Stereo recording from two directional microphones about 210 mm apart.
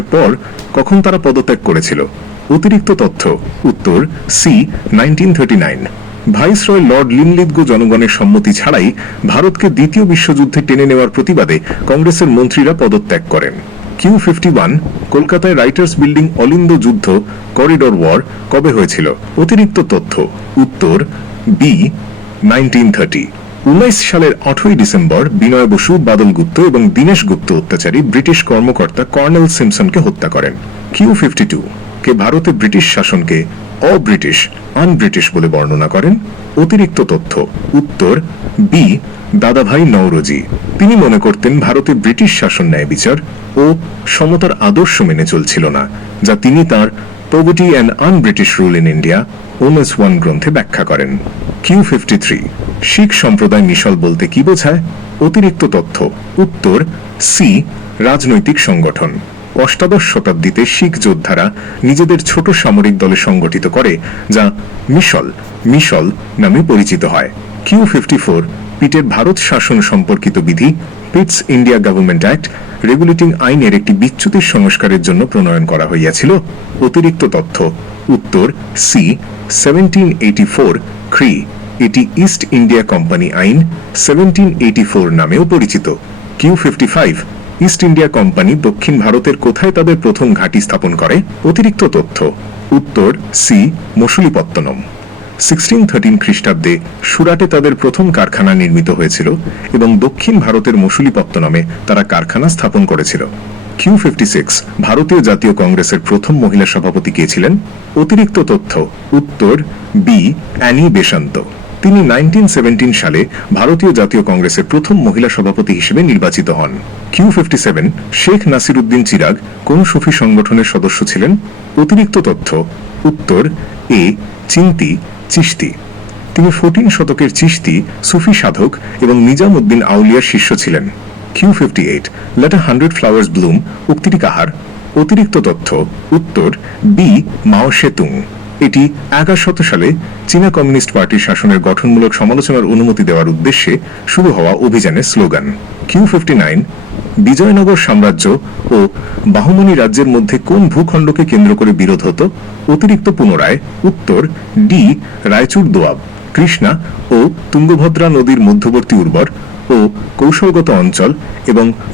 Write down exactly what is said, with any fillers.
পর কখন তারা পদত্যাগ করেছিল? অতিরিক্ত তথ্য, উত্তর C nineteen thirty nine. Viceroy Lord Linlithgow জনগণের সম্মতি ছাড়াই ভারতকে দ্বিতীয় বিশ্বযুদ্ধে টেনে নেওয়ার প্রতিবাদে কংগ্রেসের মন্ত্রীরা পদত্যাগ করেন। কিউ ফিফটি ওয়ান কলকাতায় রাইটার্স বিল্ডিং অলিন্দ যুদ্ধ করিডোর ওয়ার কবে হয়েছিল? অতিরিক্ত তথ্য, উত্তর বি নাইনটিন থার্টি। উনিশ সালের আটই ডিসেম্বর বিনয় বসু, বাদল গুপ্ত এবং দীনেশ গুপ্ত অত্যাচারী ব্রিটিশ কর্মকর্তা কর্নেল সিমসনকে হত্যা করেন। কিউ ফিফটি টু কে ভারতে ব্রিটিশ শাসনকে অব্রিটিশ আনব্রিটিশ বলে বর্ণনা করেন? অতিরিক্ত তথ্য, উত্তর বি দাদাভাই নওরোজি। তিনি মনে করতেন ভারতে ব্রিটিশ শাসন ন্যায় বিচার ও সমতার আদর্শ মেনে চলছিল না, যা তিনি তাঁর poverty and un-British rule in India Omez one গ্রন্থে ব্যাখ্যা করেন। কিউ ফিফটি থ্রি শিখ সম্প্রদায় মিশল বলতে কি বোঝায়? অতিরিক্ত তথ্য, উত্তর সি রাজনৈতিক সংগঠন। অষ্টাদশ শতাব্দীতে শিখ যোদ্ধারা নিজেদের ছোট সামরিক দলে সংগঠিত করে, যা মিশল মিশল নামে পরিচিত হয়। কিউ ফিফটি ফোর পিটের ভারত শাসন সম্পর্কিত বিধি পিটস ইন্ডিয়া গভর্নমেন্ট অ্যাক্ট রেগুলেটিং আইনের একটি বিচ্যুতির সংস্কারের জন্য প্রণয়ন করা হইয়াছিল? অতিরিক্ত তথ্য, উত্তর সি সেভেন্টিন এইটি ফোর খ্রি। এটি ইস্ট ইন্ডিয়া কোম্পানি আইন সেভেন্টিন এইটি ফোর নামেও পরিচিত। Q fifty five east India company দক্ষিণ ভারতের কোথায় তাদের প্রথম ঘাঁটি স্থাপন করে? অতিরিক্ত তথ্য, উত্তর সি মসুলিপত্তনম। সিক্সটিন থার্টিন খ্রিস্টাব্দে সুরাটে তাদের প্রথম কারখানা নির্মিত হয়েছিল এবং দক্ষিণ ভারতের মসুলিপত্তনমে তারা কারখানা স্থাপন করেছিল। কিউ ফিফটি সিক্স ভারতীয় জাতীয় কংগ্রেসের প্রথম মহিলা সভাপতি কে ছিলেন? অতিরিক্ত তথ্য, উত্তর বি অ্যানি বেসান্ত। তিনি নাইনটিন সেভেন্টিন সালে ভারতীয় জাতীয় কংগ্রেসের প্রথম মহিলা সভাপতি হিসেবে নির্বাচিত হন। Q fifty seven Sheikh Nasiruddin Chirag কোন সুফি সংগঠনের সদস্য ছিলেন? অতিরিক্ত তথ্য, উত্তর এ চিন্তি চিশতি। তিনি ফোরটিন শতকের চিশতি সুফি সাধক এবং নিজামউদ্দিন আউলিয়ার শিষ্য ছিলেন। Q fifty eight late a hundred flowers Bloom উক্তিটি কাহার? অতিরিক্ত তথ্য, উত্তর বি মাও সেতুং। এটি এগারোশত সালে চীনা কমিউনিস্ট পার্টির শাসনের গঠনমূলক সমালোচনার অনুমতি দেওয়ার উদ্দেশ্যে শুরু হওয়া অভিযানের slogan. Q fifty nine Bijoynagar সাম্রাজ্য ও বাহুমনি রাজ্যের মধ্যে কোন ভূখণ্ডকে কেন্দ্র করে বিরোধ হতো? অতিরিক্ত পুনরায়, উত্তর ডি রায়চুর দোয়াব। কৃষ্ণা ও তুঙ্গভদ্রা নদীর মধ্যবর্তী উর্বর ও কৌশলগত অঞ্চল এবং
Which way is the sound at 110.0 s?
50° left (ahead or behind).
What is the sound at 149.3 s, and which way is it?
Speech, 45° left (ahead or behind).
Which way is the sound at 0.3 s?
45° left (ahead or behind).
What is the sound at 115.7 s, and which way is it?
A man's voice, 45° left (ahead or behind).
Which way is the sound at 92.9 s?
45° left (ahead or behind).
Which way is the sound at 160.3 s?
50° left (ahead or behind).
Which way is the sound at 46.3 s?
45° left (ahead or behind).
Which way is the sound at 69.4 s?
50° left (ahead or behind).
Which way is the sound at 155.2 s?
50° left (ahead or behind).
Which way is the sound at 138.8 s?
50° left (ahead or behind).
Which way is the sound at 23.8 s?
45° left (ahead or behind).